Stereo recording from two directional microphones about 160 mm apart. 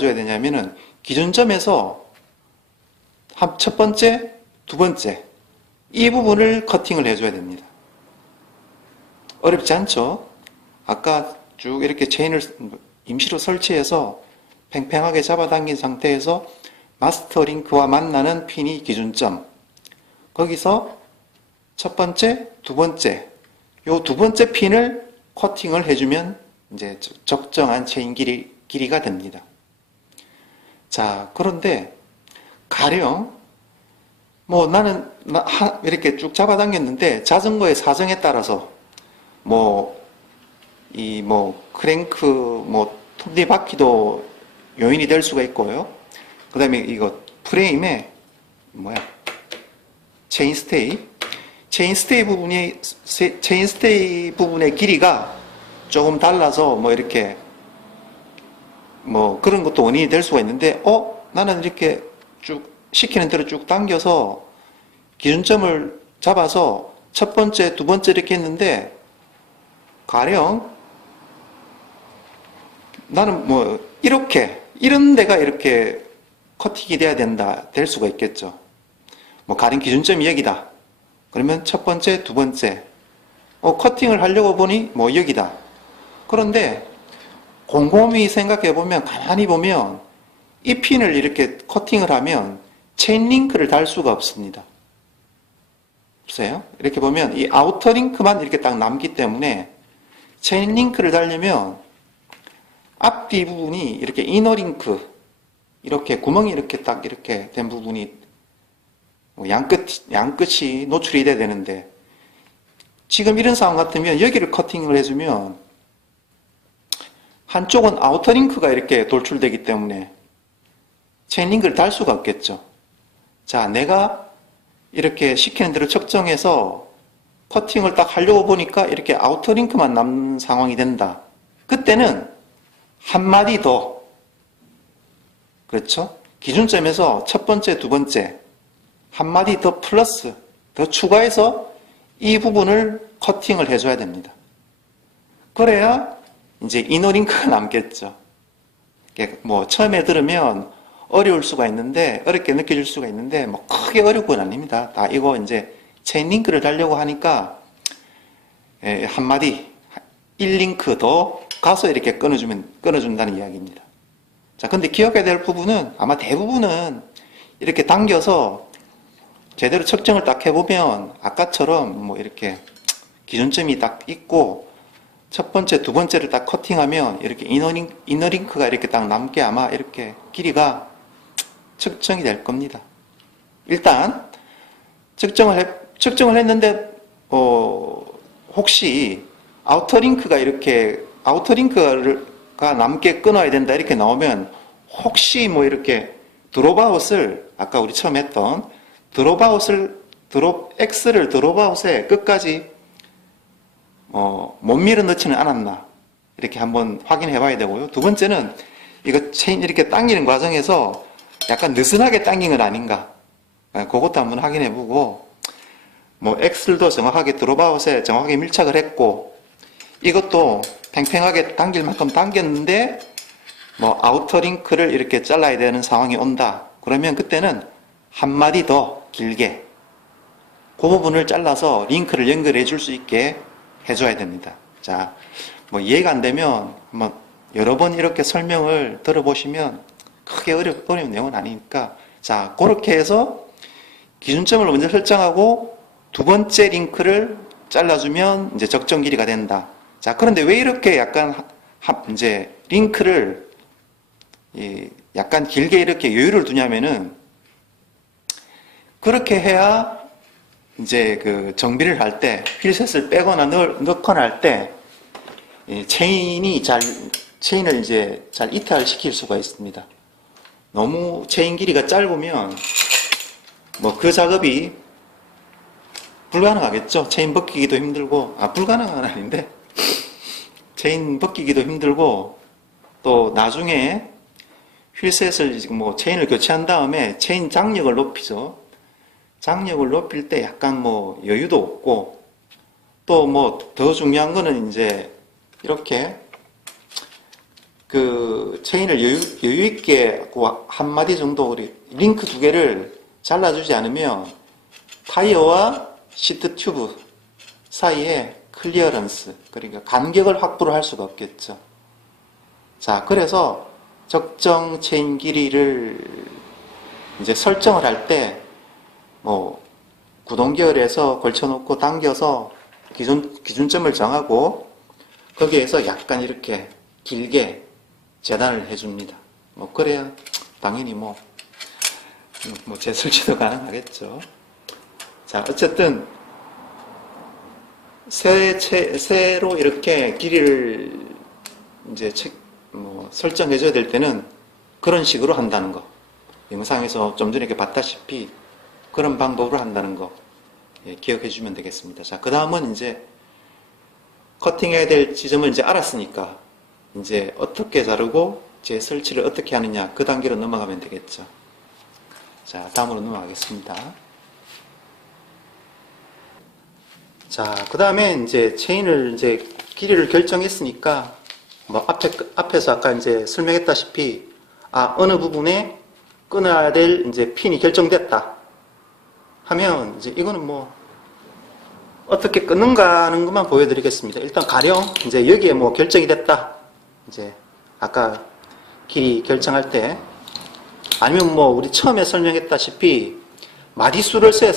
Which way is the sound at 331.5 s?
Centre (ahead or behind).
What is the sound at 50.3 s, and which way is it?
Speech, 55° left (ahead or behind).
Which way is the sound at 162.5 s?
45° left (ahead or behind).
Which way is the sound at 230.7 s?
45° left (ahead or behind).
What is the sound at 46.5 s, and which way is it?
Speech, 55° left (ahead or behind).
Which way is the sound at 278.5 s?
50° left (ahead or behind).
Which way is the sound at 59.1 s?
50° left (ahead or behind).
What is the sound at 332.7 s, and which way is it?
Speech, 40° left (ahead or behind).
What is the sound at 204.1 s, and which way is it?
A man's voice, 55° left (ahead or behind).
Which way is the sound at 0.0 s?
45° left (ahead or behind).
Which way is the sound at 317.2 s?
30° left (ahead or behind).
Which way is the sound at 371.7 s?
30° left (ahead or behind).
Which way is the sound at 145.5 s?
45° left (ahead or behind).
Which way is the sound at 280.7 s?
50° left (ahead or behind).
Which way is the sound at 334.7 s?
40° left (ahead or behind).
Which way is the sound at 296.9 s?
30° left (ahead or behind).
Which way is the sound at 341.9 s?
40° left (ahead or behind).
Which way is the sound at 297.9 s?
30° left (ahead or behind).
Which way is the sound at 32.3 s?
45° left (ahead or behind).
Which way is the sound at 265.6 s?
45° left (ahead or behind).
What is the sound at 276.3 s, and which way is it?
Speech, 45° left (ahead or behind).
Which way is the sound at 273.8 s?
45° left (ahead or behind).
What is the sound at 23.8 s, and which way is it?
Speech, 40° left (ahead or behind).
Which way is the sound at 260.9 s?
60° left (ahead or behind).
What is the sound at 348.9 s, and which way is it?
Speech, 35° left (ahead or behind).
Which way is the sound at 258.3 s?
55° left (ahead or behind).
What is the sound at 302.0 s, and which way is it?
Speech, 35° left (ahead or behind).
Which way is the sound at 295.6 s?
30° left (ahead or behind).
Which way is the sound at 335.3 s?
40° left (ahead or behind).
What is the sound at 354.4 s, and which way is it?
Speech, 40° left (ahead or behind).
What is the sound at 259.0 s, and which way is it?
Speech, 55° left (ahead or behind).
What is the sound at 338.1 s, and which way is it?
Speech, 40° left (ahead or behind).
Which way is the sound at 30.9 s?
40° left (ahead or behind).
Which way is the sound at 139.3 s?
45° left (ahead or behind).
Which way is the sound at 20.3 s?
40° left (ahead or behind).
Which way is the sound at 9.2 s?
40° left (ahead or behind).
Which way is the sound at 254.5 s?
55° left (ahead or behind).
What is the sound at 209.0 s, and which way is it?
A man's voice, 55° left (ahead or behind).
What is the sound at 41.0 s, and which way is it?
Speech, 50° left (ahead or behind).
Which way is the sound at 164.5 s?
40° left (ahead or behind).